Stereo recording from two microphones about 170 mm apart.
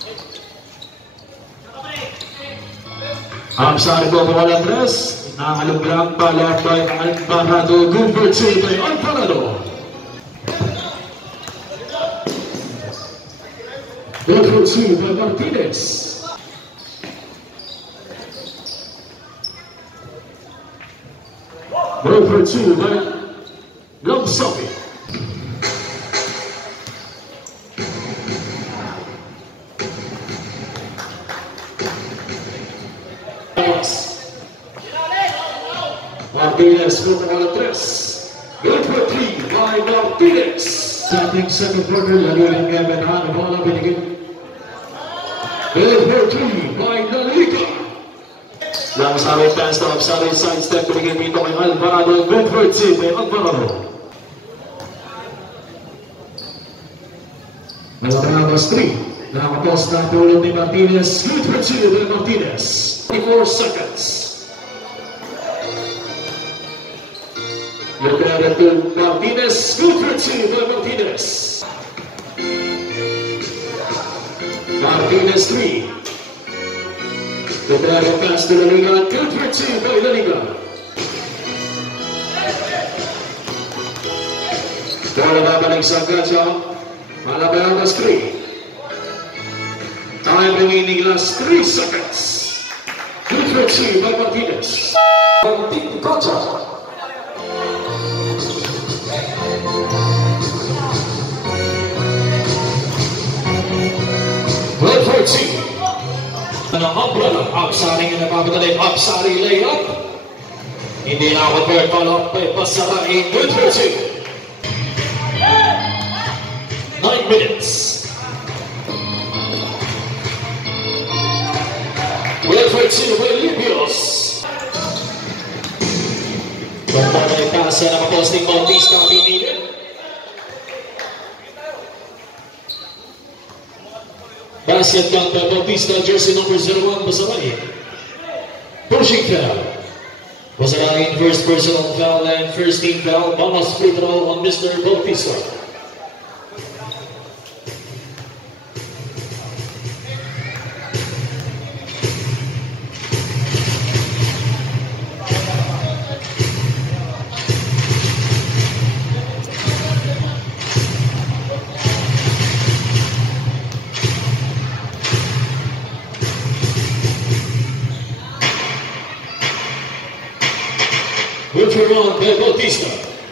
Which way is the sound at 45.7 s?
80° right.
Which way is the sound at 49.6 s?
5° left (ahead or behind).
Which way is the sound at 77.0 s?
80° right.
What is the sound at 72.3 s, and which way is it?
Organ, 80° right.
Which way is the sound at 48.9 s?
10° right (ahead or behind).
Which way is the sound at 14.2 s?
75° right (ahead or behind).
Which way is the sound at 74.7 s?
75° right (ahead or behind).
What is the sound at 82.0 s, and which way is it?
Music, 55° right (ahead or behind).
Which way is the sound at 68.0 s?
75° right (ahead or behind).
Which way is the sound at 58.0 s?
85° right.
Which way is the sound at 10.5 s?
10° right (ahead or behind).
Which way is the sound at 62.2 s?
90° right.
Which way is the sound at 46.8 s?
75° right (ahead or behind).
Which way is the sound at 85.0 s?
70° right (ahead or behind).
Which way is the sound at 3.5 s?
5° right (ahead or behind).